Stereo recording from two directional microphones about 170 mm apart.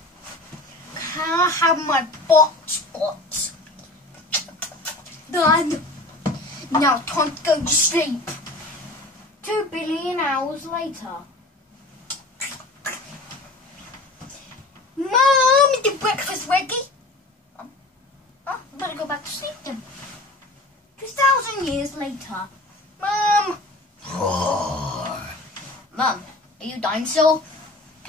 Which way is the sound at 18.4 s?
15° left (ahead or behind).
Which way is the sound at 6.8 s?
15° left (ahead or behind).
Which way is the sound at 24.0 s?
5° left (ahead or behind).